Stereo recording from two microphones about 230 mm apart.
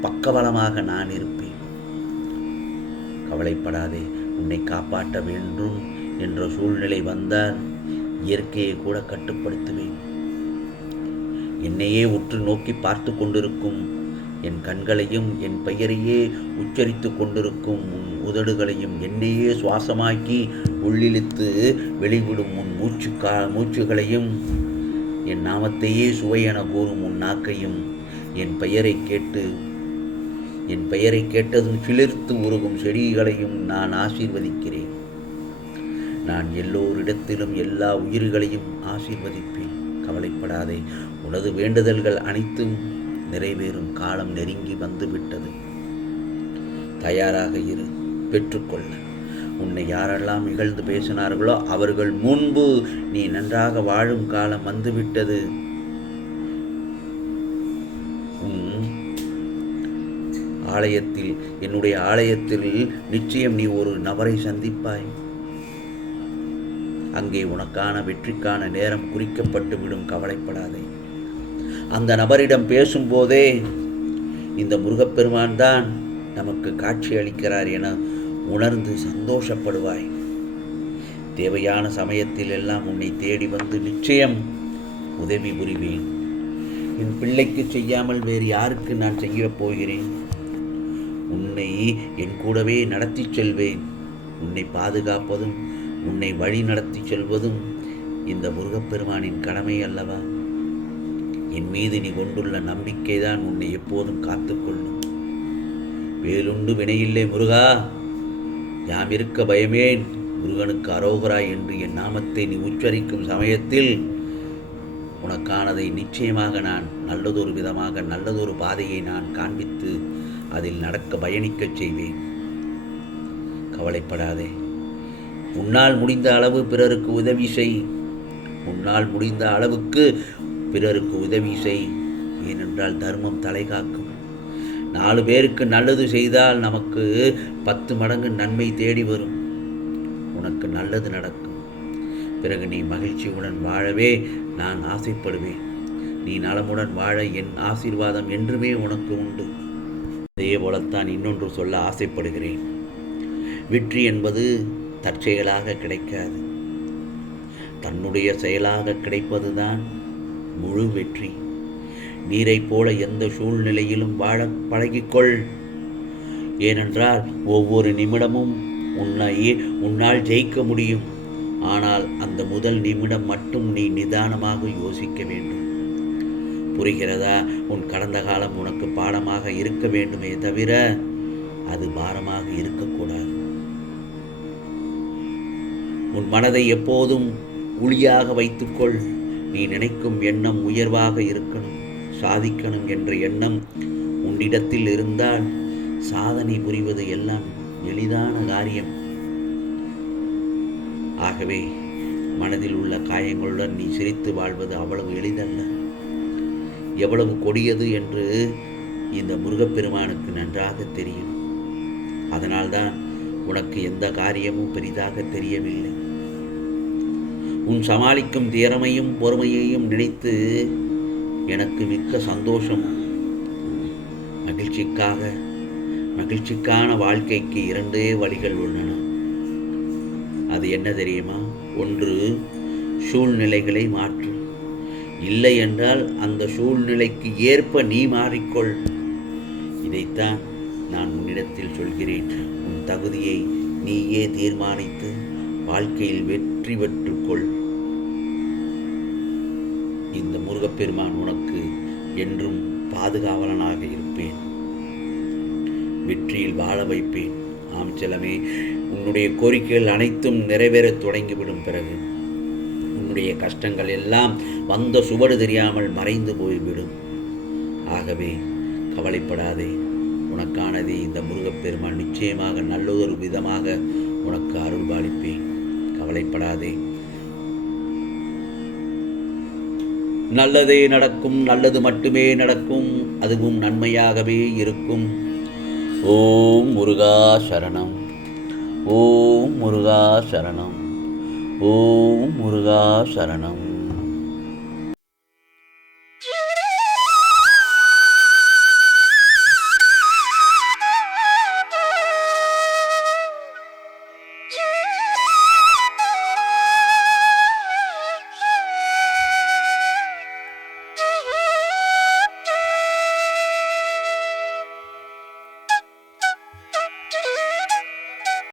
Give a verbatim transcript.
பக்கபலமாக நான் இருப்பேன். கவலைப்படாதே, உன்னை காப்பாற்ற வேண்டும் என்ற சூழ்நிலை வந்தால் இயற்கையை கூட கட்டுப்படுத்துவேன். என்னையே உற்று நோக்கி பார்த்து கொண்டிருக்கும் என் கண்களையும் என் பெயரையே உச்சரித்து கொண்டிருக்கும் உன் உதடுகளையும் என்னையே சுவாசமாக்கி உள்ளிழுத்து வெளிவிடும் உன் மூச்சு கா மூச்சுகளையும் என் நாமத்தையே சுவையென கூறும் உன் நாக்கையும் என் பெயரை கேட்டு என் பெயரை கேட்டதும் சிலிர்த்து உருகும் செடிகளையும் நான் ஆசீர்வதிக்கிறேன். நான் எல்லோரிடத்திலும் எல்லா உயிர்களையும் ஆசீர்வதிப்பேன். கவலைப்படாதே, உனது வேண்டுதல்கள் அனைத்தும் நிறைவேறும் காலம் நெருங்கி வந்துவிட்டது. தயாராக இரு, பெற்றுக்கொள்ள. உன்னை யாரெல்லாம் இகழ்ந்து பேசினார்களோ அவர்கள் முன்பு நீ நன்றாக வாழும் காலம் வந்துவிட்டது. உன் ஆலயத்தில் என்னுடைய ஆலயத்தில் நிச்சயம் நீ ஒரு நபரை சந்திப்பாய். அங்கே உனக்கான வெற்றிக்கான நேரம் குறிக்கப்பட்டு விடும். கவலைப்படாதே. அந்த நபரிடம் பேசும்போதே இந்த முருகப்பெருமான் தான் நமக்கு காட்சி அளிக்கிறார் என உணர்ந்து சந்தோஷப்படுவாய். தேவையான சமயத்தில் எல்லாம் உன்னை தேடி வந்து நிச்சயம் உதவி புரிவேன். என் பிள்ளைக்கு செய்யாமல் வேறு யாருக்கு நான் செய்ய போகிறேன்? உன்னை என் கூடவே நடத்தி செல்வேன். உன்னை பாதுகாப்பதும் உன்னை வழி நடத்தி செல்வதும் இந்த முருகப்பெருமானின் கடமை அல்லவா? என் மீது நீ கொண்டுள்ள நம்பிக்கைதான் உன்னை எப்போதும் காத்துக்கொள்ளும். வேலுண்டு வினையில்லை முருகா, யாம் இருக்க பயமேன், முருகனுக்கு அரோகரா என்று என் நாமத்தை நீ உச்சரிக்கும் சமயத்தில் உனக்கானதை நிச்சயமாக நான் நல்லதொரு விதமாக நல்லதொரு பாதையை நான் காண்பித்து அதில் நடக்க பயணிக்கச் செய்வேன். கவலைப்படாதே. உன்னால் முடிந்த அளவு பிறருக்கு உதவி செய். உன்னால் முடிந்த அளவுக்கு பிறருக்கு உதவி செய். ஏனென்றால் தர்மம் தலை காக்கும். நாலு பேருக்கு நல்லது செய்தால் நமக்கு பத்து மடங்கு நன்மை தேடி வரும். உனக்கு நல்லது நடக்கும். பிறகு நீ மகிழ்ச்சியுடன் வாழவே நான் ஆசைப்படுவேன். நீ நலமுடன் வாழ என் ஆசீர்வாதம் என்றுமே உனக்கு உண்டு. அதே போலத்தான் இன்னொன்று சொல்ல ஆசைப்படுகிறேன். வெற்றி என்பது தற்செயலாக கிடைக்காது. தன்னுடைய செயலாக கிடைப்பதுதான் முழு வெற்றி. நீரைப் போல எந்த சூழ்நிலையிலும் வாழ பழகிக்கொள். ஏனென்றால் ஒவ்வொரு நிமிடமும் உன்னையே உன்னால் ஜெயிக்க முடியும். ஆனால் அந்த முதல் நிமிடம் மட்டும் நீ நிதானமாக யோசிக்க வேண்டும். புரிகிறதா? உன் கடந்த காலம் உனக்கு பாடமாக இருக்க வேண்டுமே தவிர அது பாரமாக இருக்கக்கூடாது. உன் மனதை எப்போதும் ஒளியாக வைத்துக்கொள். நீ நினைக்கும் எண்ணம் உயர்வாக இருக்கணும், சாதிக்கணும் என்ற எண்ணம் உன்னிடத்தில் இருந்தால் சாதனை புரிவது எல்லாம் எளிதான காரியம். ஆகவே மனதில் உள்ள காயங்களுடன் நீ சிரித்து வாழ்வது அவ்வளவு எளிதல்ல. எவ்வளவு கொடியது என்று இந்த முருகப்பெருமானுக்கு நன்றாக தெரியும். அதனால்தான் உனக்கு எந்த காரியமும் பெரிதாக தெரியவில்லை. உன் சமாளிக்கும் திறமையும் பொறுமையையும் நினைத்து எனக்கு மிக்க சந்தோஷம். மகிழ்ச்சிக்காக மகிழ்ச்சிக்கான வாழ்க்கைக்கு இரண்டே வழிகள் உள்ளன. அது என்ன தெரியுமா? ஒன்று, சூழ்நிலைகளை மாற்று. இல்லை என்றால் அந்த சூழ்நிலைக்கு ஏற்ப நீ மாறிக்கொள். இதைத்தான் நான் உன்னிடத்தில் சொல்கிறேன். உன் தகுதியை நீயே தீர்மானித்து வாழ்க்கையில் வெற்றி பெற்றுக்கொள். இந்த முருகப்பெருமான் உனக்கு என்றும் பாதுகாவலனாக இருப்பேன். வெற்றியில் வாழ வைப்பேன். ஆம் செல்லமே, உன்னுடைய கோரிக்கைகள் அனைத்தும் நிறைவேறத் தொடங்கிவிடும். பிறகு உன்னுடைய கஷ்டங்கள் எல்லாம் வந்த சுவடு தெரியாமல் மறைந்து போய்விடும். ஆகவே கவலைப்படாதே. உனக்கானதை இந்த முருகப்பெருமான் நிச்சயமாக நல்லதொரு விதமாக உனக்கு அருள் பாலிப்பேன். கவலைப்படாதே. நல்லதே நடக்கும், நல்லது மட்டுமே நடக்கும், அதுவும் நன்மையாகவே இருக்கும். ஓம் முருகா சரணம். ஓம் முருகா சரணம். ஓம் முருகா சரணம்.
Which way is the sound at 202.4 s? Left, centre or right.
Right.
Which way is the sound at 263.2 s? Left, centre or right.
Right.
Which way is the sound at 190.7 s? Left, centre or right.
Right.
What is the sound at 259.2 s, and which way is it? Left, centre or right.
Speech, right.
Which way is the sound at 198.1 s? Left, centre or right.
Right.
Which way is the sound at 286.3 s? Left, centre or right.
Right.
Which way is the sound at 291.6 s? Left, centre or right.
Centre.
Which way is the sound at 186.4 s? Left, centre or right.
Right.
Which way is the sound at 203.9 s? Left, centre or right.
Right.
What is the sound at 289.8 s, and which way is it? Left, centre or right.
Speech, centre.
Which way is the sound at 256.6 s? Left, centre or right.
Right.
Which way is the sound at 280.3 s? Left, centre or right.
Right.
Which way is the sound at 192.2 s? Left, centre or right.
Right.